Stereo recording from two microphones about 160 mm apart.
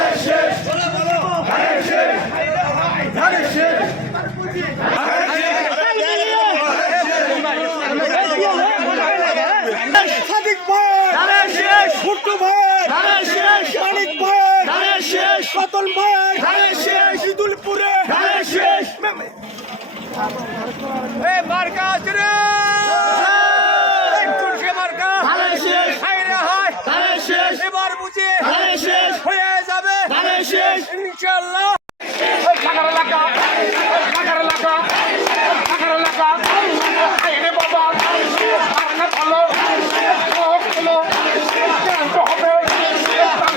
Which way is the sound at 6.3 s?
45° right (ahead or behind).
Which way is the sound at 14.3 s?
45° right (ahead or behind).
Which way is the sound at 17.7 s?
40° right (ahead or behind).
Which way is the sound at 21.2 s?
10° right (ahead or behind).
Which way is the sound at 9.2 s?
65° right (ahead or behind).